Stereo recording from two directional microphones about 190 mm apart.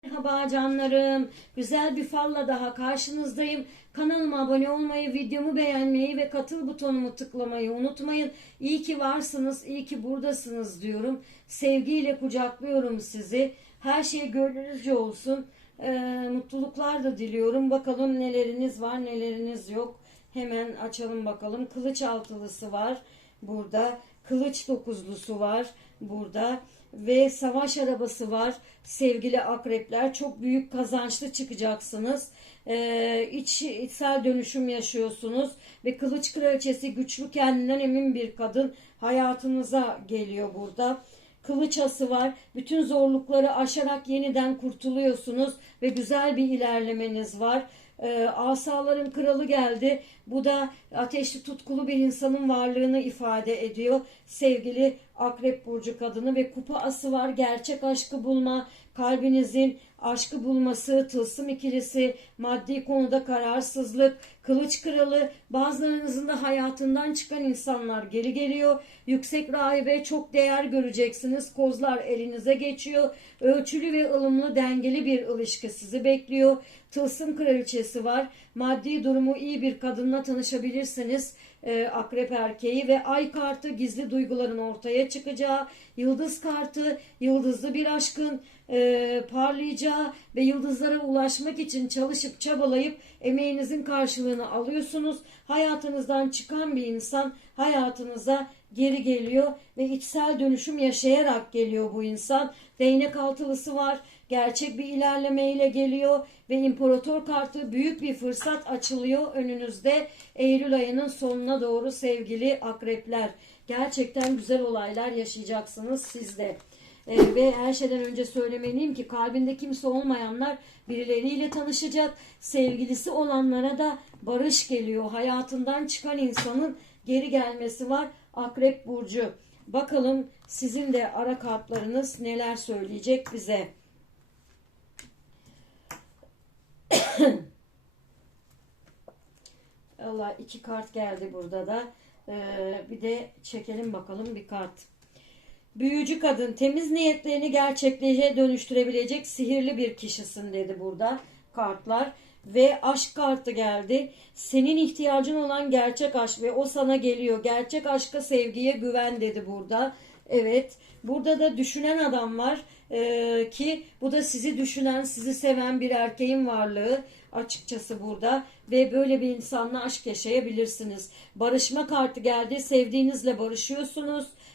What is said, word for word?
Merhaba canlarım, güzel bir falla daha karşınızdayım. Kanalıma abone olmayı, videomu beğenmeyi ve katıl butonumu tıklamayı unutmayın. İyi ki varsınız, iyi ki buradasınız diyorum. Sevgiyle kucaklıyorum sizi. Her şey gönlünüzce olsun. Ee, mutluluklar da diliyorum. Bakalım neleriniz var, neleriniz yok. Hemen açalım bakalım. Kılıç altılısı var burada. Kılıç dokuzlusu var burada. Ve savaş arabası var sevgili akrepler. Çok büyük kazançlı çıkacaksınız. Ee, iç, içsel dönüşüm yaşıyorsunuz. Ve kılıç kraliçesi güçlü, kendinden emin bir kadın hayatınıza geliyor burada. Kılıç ası var. Bütün zorlukları aşarak yeniden kurtuluyorsunuz. Ve güzel bir ilerlemeniz var. Ee, asaların kralı geldi. Bu da ateşli tutkulu bir insanın varlığını ifade ediyor. Sevgili Akrep Burcu kadını. Ve kupa ası var. Gerçek aşkı bulma, kalbinizin aşkı bulması, tılsım ikilisi, maddi konuda kararsızlık, kılıç kralı, bazılarınızın da hayatından çıkan insanlar geri geliyor. Yüksek rahibe, çok değer göreceksiniz. Kozlar elinize geçiyor. Ölçülü ve ılımlı, dengeli bir ilişki sizi bekliyor. Tılsım kraliçesi var. Maddi durumu iyi bir kadınla tanışabilirsiniz. Ee, akrep erkeği ve ay kartı, gizli duyguların ortaya çıkacağı, yıldız kartı, yıldızlı bir aşkın e, parlayacağı ve yıldızlara ulaşmak için çalışıp çabalayıp emeğinizin karşılığını alıyorsunuz. Hayatınızdan çıkan bir insan hayatınıza geri geliyor ve içsel dönüşüm yaşayarak geliyor bu insan. Değnek altılısı var. Gerçek bir ilerlemeyle geliyor ve imparator kartı, büyük bir fırsat açılıyor önünüzde Eylül ayının sonuna doğru sevgili akrepler. Gerçekten güzel olaylar yaşayacaksınız siz de. Ee, ve her şeyden önce söylemeliyim ki kalbinde kimse olmayanlar birileriyle tanışacak. Sevgilisi olanlara da barış geliyor. Hayatından çıkan insanın geri gelmesi var Akrep Burcu. Bakalım sizin de ara kartlarınız neler söyleyecek bize. Allah, iki kart geldi burada da. Ee, bir de çekelim bakalım bir kart. Büyücü kadın, temiz niyetlerini gerçekliğe dönüştürebilecek sihirli bir kişisin dedi burada kartlar. Ve aşk kartı geldi. Senin ihtiyacın olan gerçek aşk ve o sana geliyor. Gerçek aşka, sevgiye güven dedi burada. Evet. Burada da düşünen adam var ee, ki bu da sizi düşünen, sizi seven bir erkeğin varlığı açıkçası burada. Ve böyle bir insanla aşk yaşayabilirsiniz. Barışma kartı geldi. Sevdiğinizle barışıyorsunuz.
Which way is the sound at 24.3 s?
35° left (ahead or behind).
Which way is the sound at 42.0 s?
30° left (ahead or behind).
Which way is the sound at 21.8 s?
35° left (ahead or behind).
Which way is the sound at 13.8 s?
35° left (ahead or behind).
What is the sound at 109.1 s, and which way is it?
A woman's voice, 35° left (ahead or behind).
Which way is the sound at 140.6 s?
30° left (ahead or behind).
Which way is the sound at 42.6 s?
30° left (ahead or behind).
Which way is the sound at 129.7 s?
35° left (ahead or behind).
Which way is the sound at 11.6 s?
35° left (ahead or behind).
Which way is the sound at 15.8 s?
35° left (ahead or behind).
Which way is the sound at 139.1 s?
10° right (ahead or behind).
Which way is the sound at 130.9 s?
30° left (ahead or behind).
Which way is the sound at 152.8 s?
30° left (ahead or behind).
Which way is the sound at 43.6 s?
35° left (ahead or behind).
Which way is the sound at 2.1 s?
40° left (ahead or behind).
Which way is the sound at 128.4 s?
20° left (ahead or behind).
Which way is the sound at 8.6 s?
35° left (ahead or behind).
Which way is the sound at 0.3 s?
35° left (ahead or behind).